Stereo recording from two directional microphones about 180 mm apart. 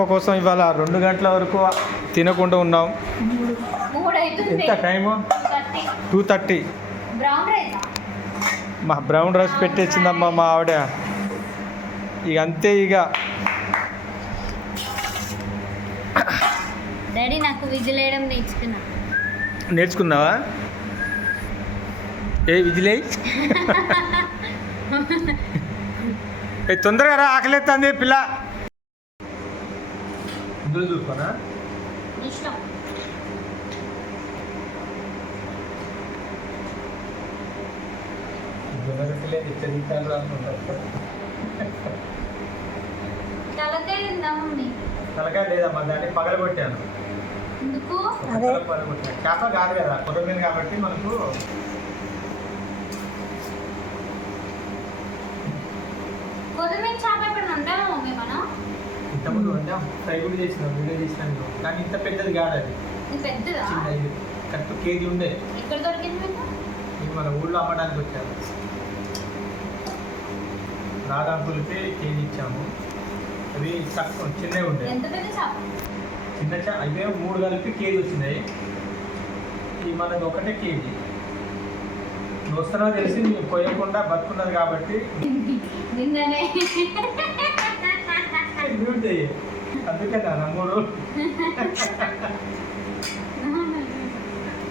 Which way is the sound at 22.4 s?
5° right (ahead or behind).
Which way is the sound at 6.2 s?
5° right (ahead or behind).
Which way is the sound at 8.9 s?
5° right (ahead or behind).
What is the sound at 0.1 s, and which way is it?
A man's voice, centre (ahead or behind).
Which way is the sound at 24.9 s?
75° right (ahead or behind).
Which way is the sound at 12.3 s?
5° right (ahead or behind).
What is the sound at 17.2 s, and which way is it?
A woman's voice, 80° right.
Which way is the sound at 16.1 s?
5° right (ahead or behind).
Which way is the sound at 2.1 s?
5° right (ahead or behind).